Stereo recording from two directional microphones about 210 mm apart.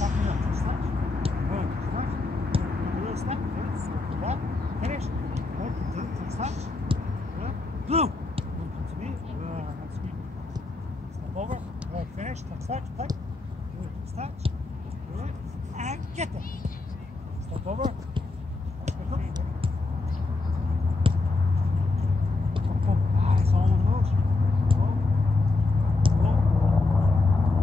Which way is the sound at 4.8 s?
30° right (ahead or behind).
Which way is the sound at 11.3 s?
35° right (ahead or behind).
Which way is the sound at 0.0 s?
35° right (ahead or behind).